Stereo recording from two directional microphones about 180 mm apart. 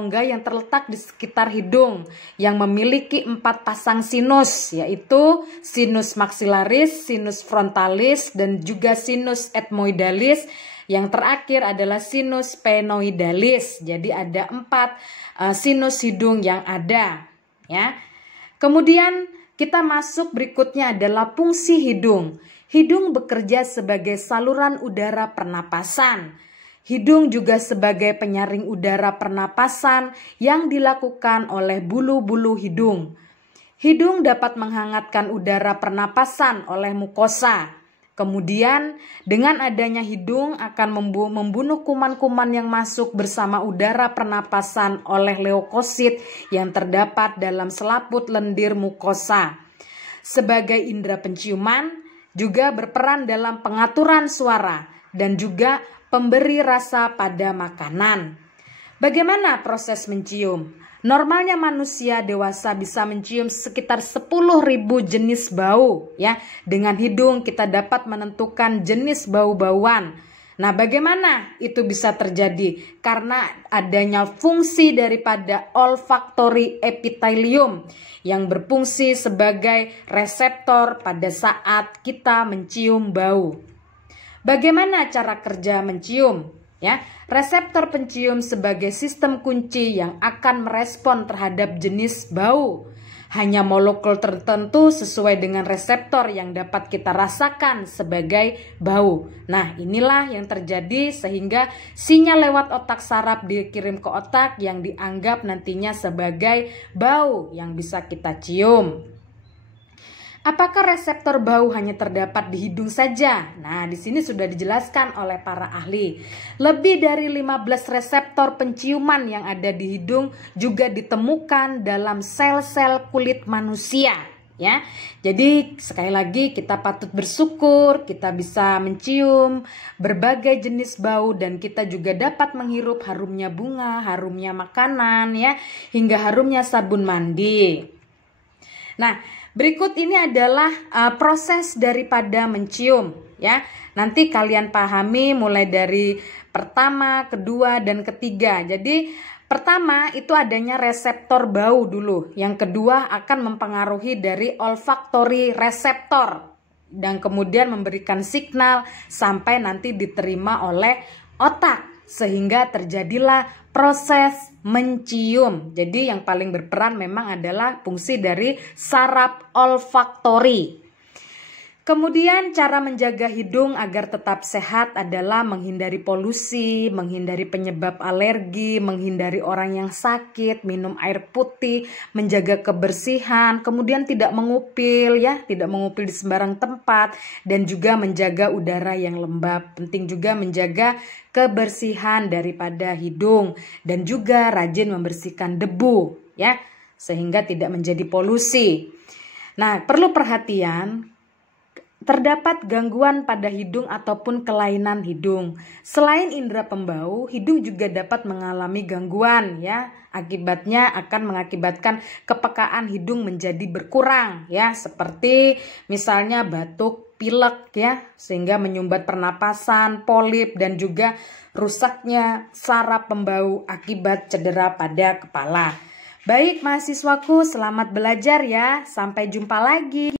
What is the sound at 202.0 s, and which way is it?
Speech, 10° left (ahead or behind).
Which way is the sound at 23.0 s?
15° left (ahead or behind).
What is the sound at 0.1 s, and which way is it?
A woman's voice, 15° left (ahead or behind).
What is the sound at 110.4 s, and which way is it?
Speech, 20° left (ahead or behind).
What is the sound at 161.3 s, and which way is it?
A woman's voice, 20° left (ahead or behind).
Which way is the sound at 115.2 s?
20° left (ahead or behind).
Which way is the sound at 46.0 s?
15° left (ahead or behind).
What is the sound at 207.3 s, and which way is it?
A woman's voice, 10° left (ahead or behind).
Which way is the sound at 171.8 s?
15° left (ahead or behind).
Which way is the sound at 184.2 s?
15° left (ahead or behind).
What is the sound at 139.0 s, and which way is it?
A woman's voice, 25° left (ahead or behind).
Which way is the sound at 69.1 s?
15° left (ahead or behind).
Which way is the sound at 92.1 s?
20° left (ahead or behind).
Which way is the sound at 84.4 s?
20° left (ahead or behind).